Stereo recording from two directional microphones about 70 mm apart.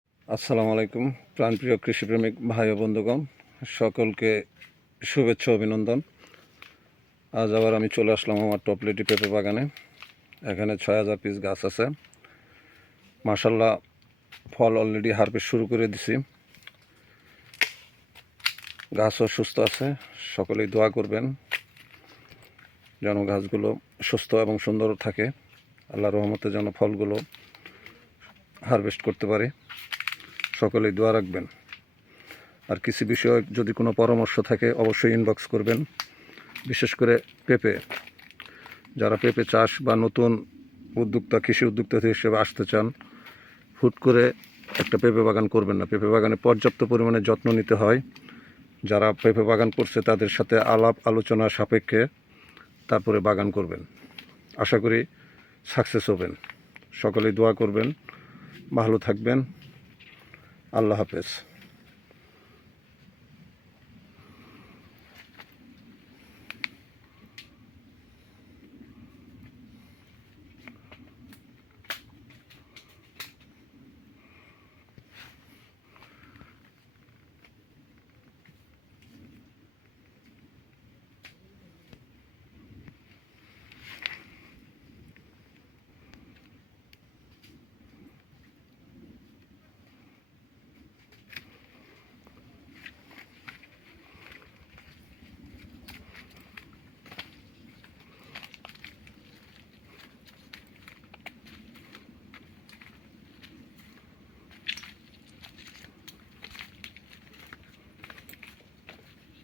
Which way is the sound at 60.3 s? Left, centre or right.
Right.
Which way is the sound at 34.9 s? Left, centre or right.
Right.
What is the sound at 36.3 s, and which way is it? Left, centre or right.
Speech, centre.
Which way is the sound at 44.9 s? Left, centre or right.
Right.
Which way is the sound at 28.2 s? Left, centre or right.
Right.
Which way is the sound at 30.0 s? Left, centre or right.
Left.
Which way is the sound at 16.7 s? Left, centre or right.
Right.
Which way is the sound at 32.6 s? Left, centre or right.
Right.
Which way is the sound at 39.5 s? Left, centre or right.
Right.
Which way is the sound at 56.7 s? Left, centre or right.
Right.